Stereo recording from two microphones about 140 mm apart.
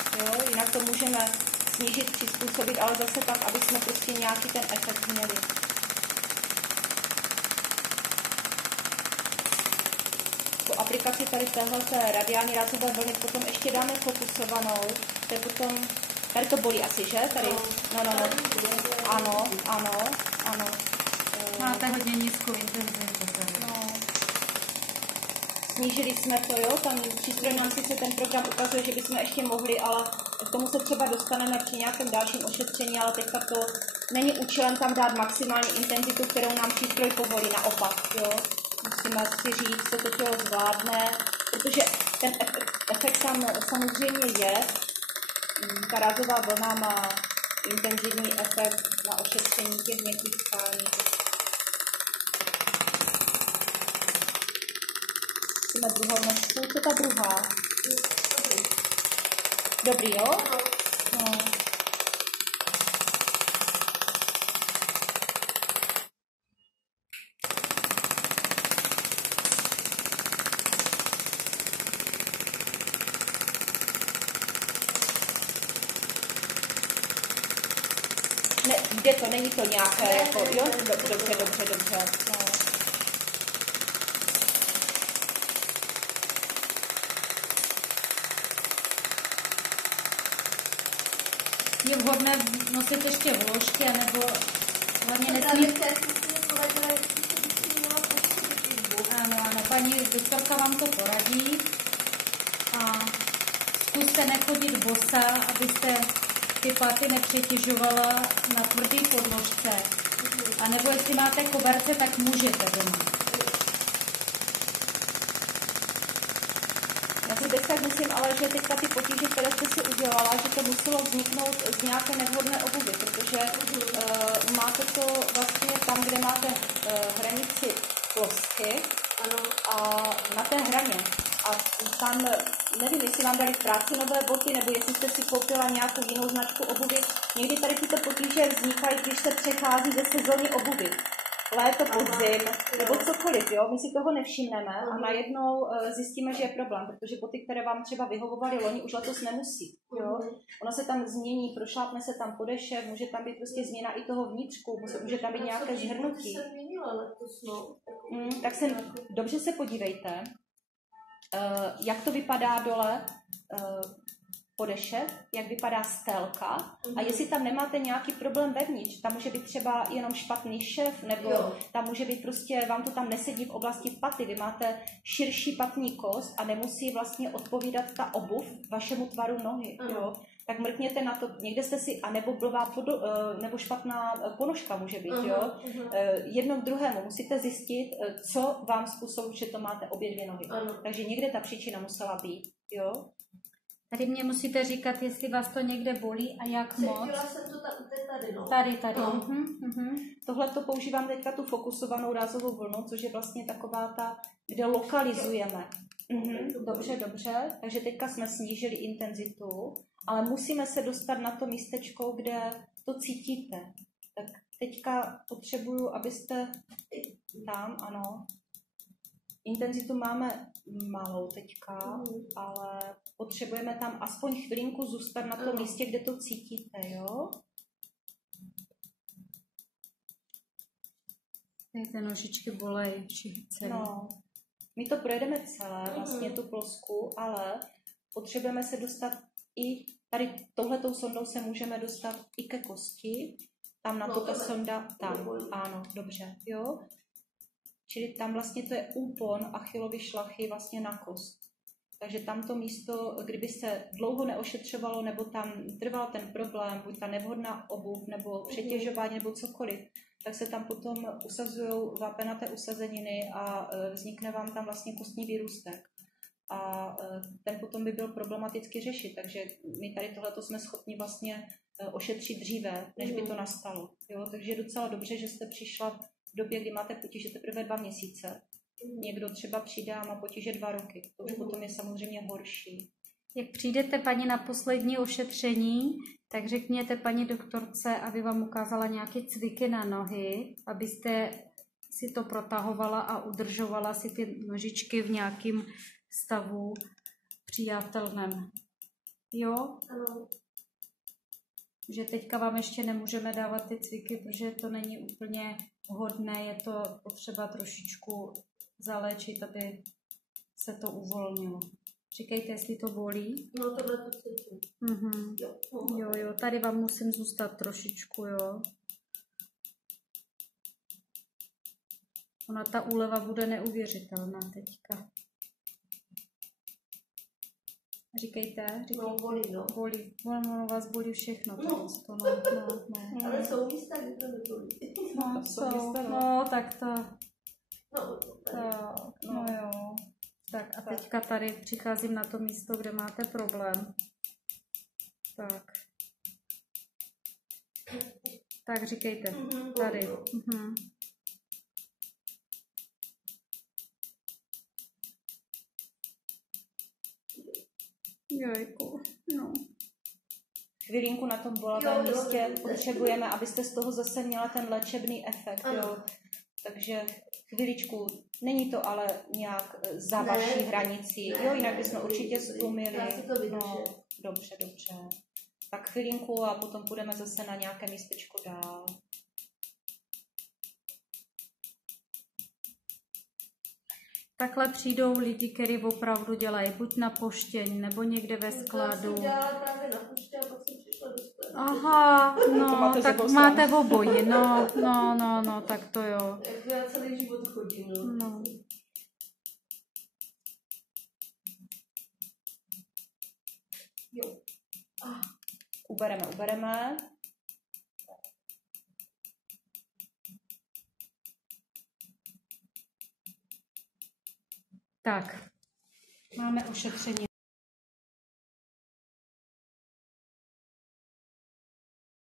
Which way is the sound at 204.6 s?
10° left (ahead or behind).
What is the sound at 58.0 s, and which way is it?
Typewriter, centre (ahead or behind).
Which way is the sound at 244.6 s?
Centre (ahead or behind).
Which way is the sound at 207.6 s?
15° left (ahead or behind).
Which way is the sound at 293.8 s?
25° left (ahead or behind).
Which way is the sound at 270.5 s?
Centre (ahead or behind).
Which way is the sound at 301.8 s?
20° left (ahead or behind).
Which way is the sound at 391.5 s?
20° left (ahead or behind).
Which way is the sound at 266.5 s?
Centre (ahead or behind).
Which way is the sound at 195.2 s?
15° left (ahead or behind).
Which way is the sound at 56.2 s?
Centre (ahead or behind).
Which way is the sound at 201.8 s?
5° left (ahead or behind).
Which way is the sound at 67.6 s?
Centre (ahead or behind).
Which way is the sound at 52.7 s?
25° right (ahead or behind).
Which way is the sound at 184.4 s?
10° left (ahead or behind).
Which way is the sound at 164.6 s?
10° left (ahead or behind).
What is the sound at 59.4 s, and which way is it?
Speech, centre (ahead or behind).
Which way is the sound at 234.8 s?
15° left (ahead or behind).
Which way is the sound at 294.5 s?
5° left (ahead or behind).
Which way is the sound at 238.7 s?
10° left (ahead or behind).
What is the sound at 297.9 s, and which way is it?
Speech, 30° left (ahead or behind).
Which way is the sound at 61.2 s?
Centre (ahead or behind).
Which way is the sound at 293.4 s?
15° left (ahead or behind).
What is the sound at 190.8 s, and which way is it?
Speech, 10° left (ahead or behind).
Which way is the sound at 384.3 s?
10° left (ahead or behind).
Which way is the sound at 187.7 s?
10° left (ahead or behind).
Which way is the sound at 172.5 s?
10° left (ahead or behind).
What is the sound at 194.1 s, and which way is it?
A woman's voice, 5° left (ahead or behind).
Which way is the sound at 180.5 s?
5° left (ahead or behind).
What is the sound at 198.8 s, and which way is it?
Speech, 30° left (ahead or behind).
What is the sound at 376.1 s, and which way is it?
Speech, 10° left (ahead or behind).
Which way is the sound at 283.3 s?
5° left (ahead or behind).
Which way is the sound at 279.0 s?
Centre (ahead or behind).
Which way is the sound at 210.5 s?
15° left (ahead or behind).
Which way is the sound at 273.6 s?
Centre (ahead or behind).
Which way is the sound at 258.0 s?
Centre (ahead or behind).